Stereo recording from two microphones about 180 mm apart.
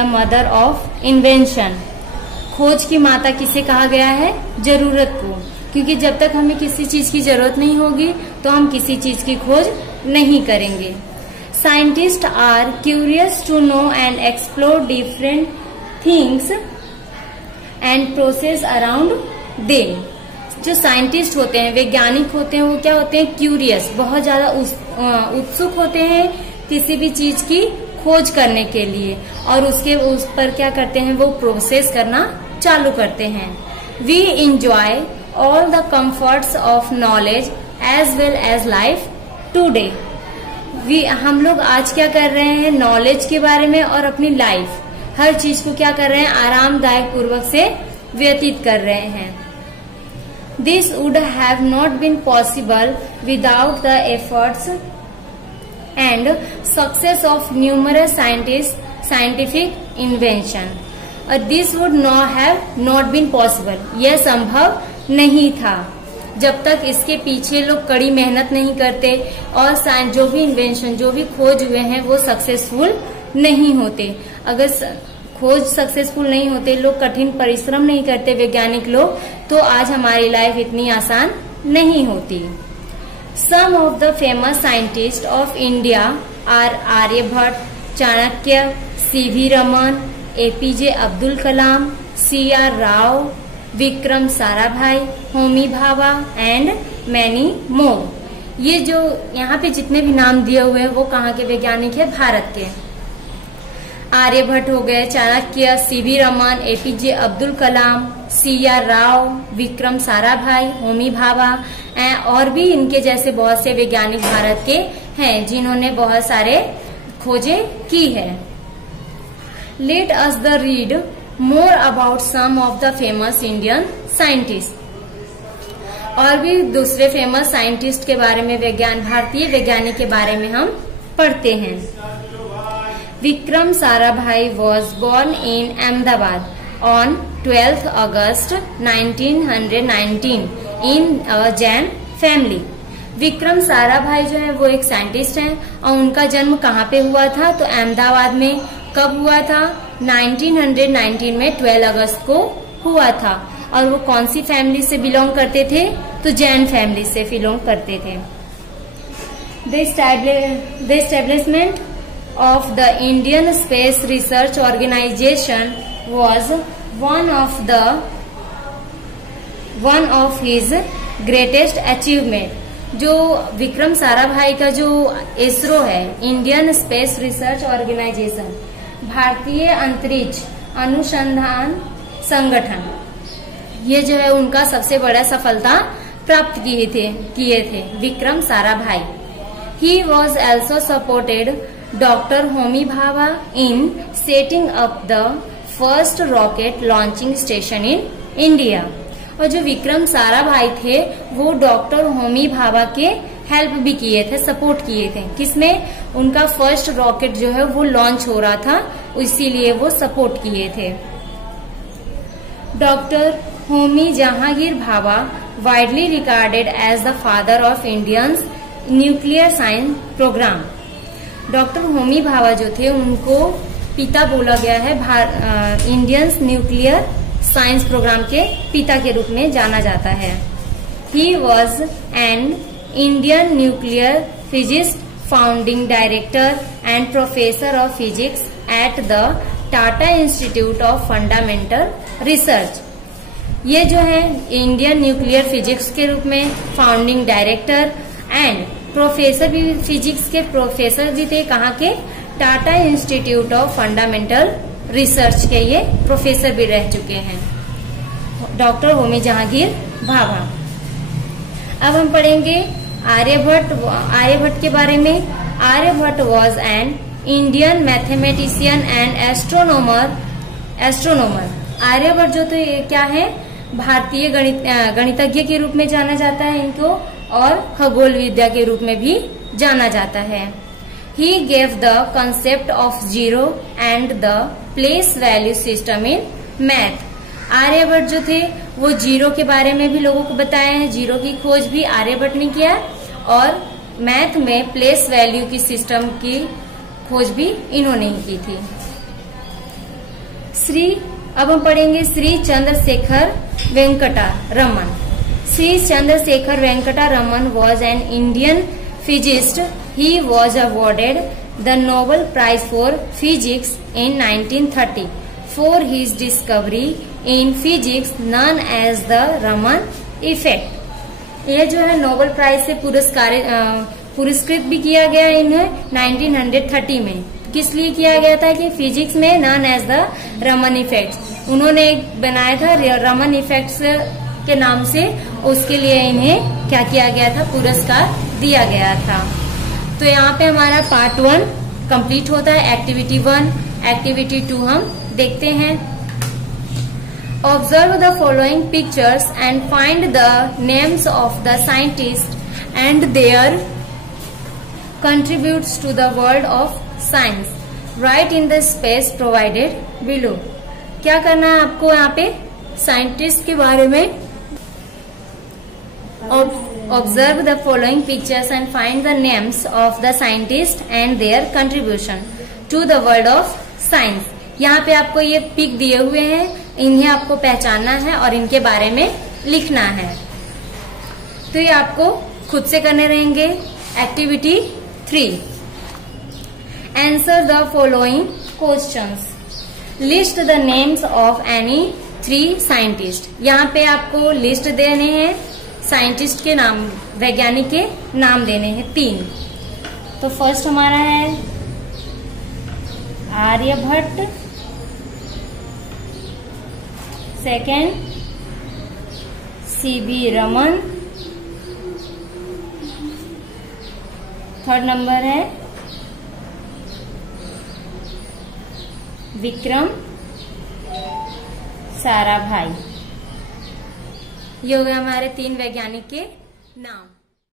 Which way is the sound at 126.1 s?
60° right (ahead or behind).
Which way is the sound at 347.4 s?
60° right (ahead or behind).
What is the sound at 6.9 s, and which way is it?
A woman's voice, 60° right (ahead or behind).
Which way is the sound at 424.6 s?
65° right (ahead or behind).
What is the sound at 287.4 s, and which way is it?
A woman's voice, 60° right (ahead or behind).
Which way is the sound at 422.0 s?
40° right (ahead or behind).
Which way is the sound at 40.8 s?
50° right (ahead or behind).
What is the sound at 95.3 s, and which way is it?
A woman's voice, 50° right (ahead or behind).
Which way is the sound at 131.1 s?
55° right (ahead or behind).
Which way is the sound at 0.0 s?
40° right (ahead or behind).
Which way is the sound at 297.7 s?
60° right (ahead or behind).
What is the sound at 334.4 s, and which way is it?
A woman's voice, 70° right (ahead or behind).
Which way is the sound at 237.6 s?
50° right (ahead or behind).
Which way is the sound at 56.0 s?
50° right (ahead or behind).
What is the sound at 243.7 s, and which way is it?
A woman's voice, 50° right (ahead or behind).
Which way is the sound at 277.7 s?
55° right (ahead or behind).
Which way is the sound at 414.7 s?
35° right (ahead or behind).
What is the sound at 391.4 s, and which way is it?
A woman's voice, 60° right (ahead or behind).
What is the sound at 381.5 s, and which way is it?
A woman's voice, 65° right (ahead or behind).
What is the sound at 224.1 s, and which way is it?
A woman's voice, 60° right (ahead or behind).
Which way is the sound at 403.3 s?
40° right (ahead or behind).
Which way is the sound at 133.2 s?
50° right (ahead or behind).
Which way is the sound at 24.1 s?
50° right (ahead or behind).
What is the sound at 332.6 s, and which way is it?
A woman's voice, 50° right (ahead or behind).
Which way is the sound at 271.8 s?
60° right (ahead or behind).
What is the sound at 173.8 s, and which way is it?
A woman's voice, 60° right (ahead or behind).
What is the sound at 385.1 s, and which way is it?
A woman's voice, 50° right (ahead or behind).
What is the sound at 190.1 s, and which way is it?
A woman's voice, 55° right (ahead or behind).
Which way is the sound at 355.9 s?
55° right (ahead or behind).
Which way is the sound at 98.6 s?
60° right (ahead or behind).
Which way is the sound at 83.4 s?
45° right (ahead or behind).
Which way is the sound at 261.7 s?
45° right (ahead or behind).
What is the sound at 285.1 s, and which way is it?
A woman's voice, 55° right (ahead or behind).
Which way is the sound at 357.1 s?
60° right (ahead or behind).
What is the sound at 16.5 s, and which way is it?
A woman's voice, 45° right (ahead or behind).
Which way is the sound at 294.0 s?
60° right (ahead or behind).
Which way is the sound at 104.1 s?
55° right (ahead or behind).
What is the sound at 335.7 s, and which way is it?
A woman's voice, 55° right (ahead or behind).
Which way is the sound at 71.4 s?
60° right (ahead or behind).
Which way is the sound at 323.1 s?
60° right (ahead or behind).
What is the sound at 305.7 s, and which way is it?
A woman's voice, 50° right (ahead or behind).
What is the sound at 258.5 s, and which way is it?
A woman's voice, 45° right (ahead or behind).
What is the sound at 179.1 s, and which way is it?
A woman's voice, 55° right (ahead or behind).